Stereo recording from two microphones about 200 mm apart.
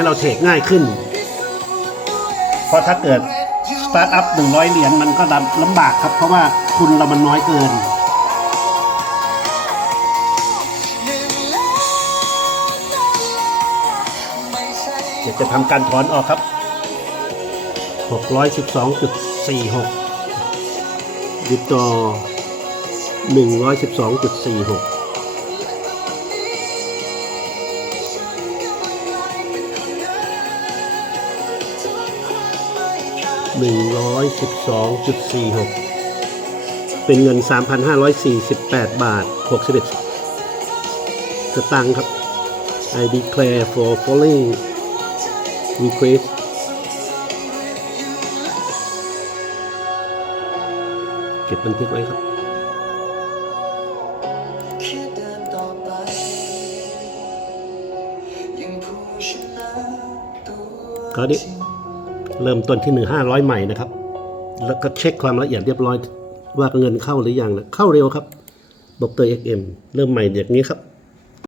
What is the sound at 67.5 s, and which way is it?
A man's voice, 10° left (ahead or behind).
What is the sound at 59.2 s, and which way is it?
Music, 40° right (ahead or behind).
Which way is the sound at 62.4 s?
5° left (ahead or behind).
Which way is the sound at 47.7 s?
45° right (ahead or behind).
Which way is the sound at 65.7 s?
20° left (ahead or behind).